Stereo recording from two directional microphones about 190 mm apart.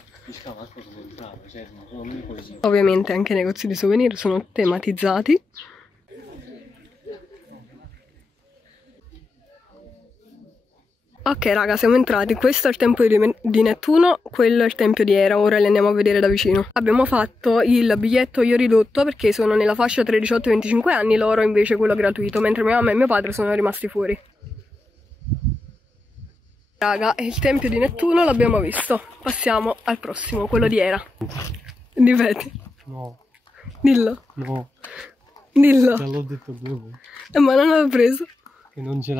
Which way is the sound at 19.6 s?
5° right (ahead or behind).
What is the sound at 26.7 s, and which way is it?
Speech, 5° right (ahead or behind).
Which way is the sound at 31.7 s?
5° right (ahead or behind).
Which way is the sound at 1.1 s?
40° left (ahead or behind).